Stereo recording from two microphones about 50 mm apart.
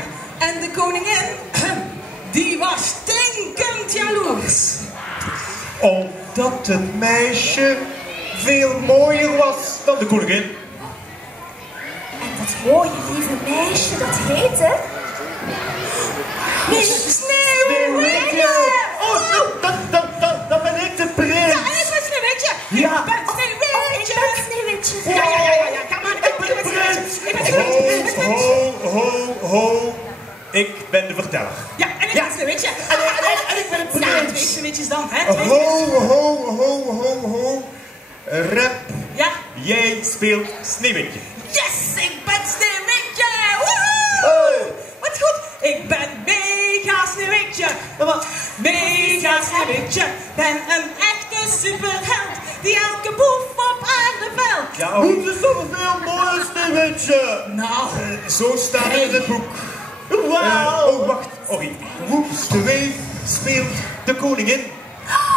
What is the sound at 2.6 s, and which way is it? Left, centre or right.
Music, centre.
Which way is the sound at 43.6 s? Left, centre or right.
Centre.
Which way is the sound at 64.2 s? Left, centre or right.
Right.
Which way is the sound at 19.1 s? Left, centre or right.
Centre.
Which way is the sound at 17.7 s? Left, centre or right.
Right.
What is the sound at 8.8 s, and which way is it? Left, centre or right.
A man's voice, right.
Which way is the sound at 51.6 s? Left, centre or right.
Centre.